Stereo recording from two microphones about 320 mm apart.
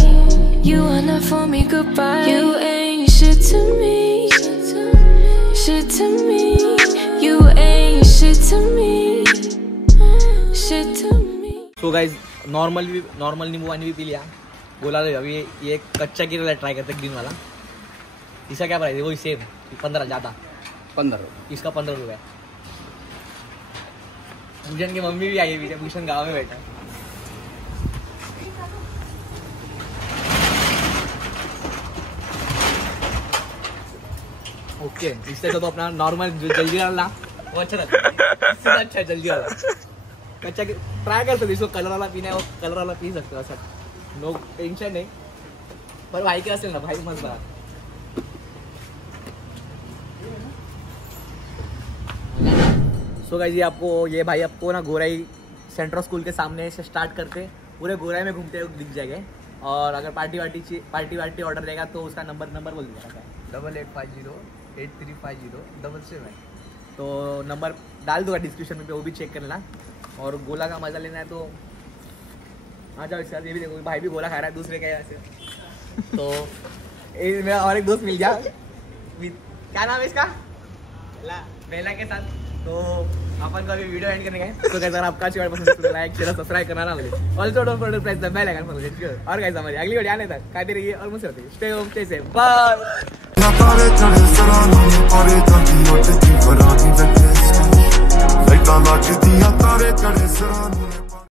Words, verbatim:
You are not for me, goodbye. You ain't shit to me, shit to me. You ain't shit to me, shit to me. So guys, normal भी normal नींबू पानी भी P लिया। बोला अभी ये कच्चा केला ट्राई करते ग्रीन वाला। इसका क्या प्राइस है? वही सेम पंद्रह, ज़्यादा पंद्रह, इसका पंद्रह रुपये। भूषण की मम्मी भी आई है पीछे, भूषण गाँव में बैठा है। ओके okay, इससे तो अपना नॉर्मल जल्दी वाला वो अच्छा रहता है, इससे अच्छा है जल्दी वाला। कच्चा ट्राई कर सकते, इसको कलर वाला पीना है वो कलर वाला पी सकते हो सर, नो टेंशन नहीं। पर भाई क्या असेल ना, भाई मस्त बना सो गाइस ये आपको ये भाई आपको ना गोराई सेंट्रल स्कूल के सामने से स्टार्ट करते पूरे गोराई में घूमते हुए दिख जाएंगे। और अगर पार्टी वार्टी पार्टी वार्टी ऑर्डर देगा तो उसका नंबर नंबर बोल दीजिएगा, double eight five zero eight three five zero double seven. तो नंबर डाल दूंगा डिस्क्रिप्शन में, वो भी चेक कर लेना। और गोला का मज़ा लेना है तो आ जाओ इसके साथ। ये भी देखो भाई भी गोला खा रहा है दूसरे के ऐसे। तो ए, मेरा और एक दोस्त मिल गया, क्या नाम है इसका? बेला के साथ। तो अपन का भी वीडियो एंड करने गए। तो अगर आपका अच्छी बात पसंद है लाइक शेयर सब्सक्राइब करना ना भूलिए। Also don't forget to press the bell icon for notification. और गाइस हमारी अगली वीडियो आने तक खाते रहिए और मुझसे रहिए। Stay home stay safe, bye.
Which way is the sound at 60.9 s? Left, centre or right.
Centre.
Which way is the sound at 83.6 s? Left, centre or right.
Centre.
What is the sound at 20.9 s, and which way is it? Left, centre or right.
Speech, right.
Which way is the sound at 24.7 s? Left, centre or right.
Centre.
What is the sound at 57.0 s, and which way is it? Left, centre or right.
Speech, centre.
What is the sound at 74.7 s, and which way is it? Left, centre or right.
Speech, left.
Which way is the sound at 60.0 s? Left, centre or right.
Centre.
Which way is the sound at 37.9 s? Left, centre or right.
Centre.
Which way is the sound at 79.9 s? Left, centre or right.
Centre.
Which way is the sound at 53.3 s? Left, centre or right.
Centre.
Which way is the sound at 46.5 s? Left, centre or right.
Left.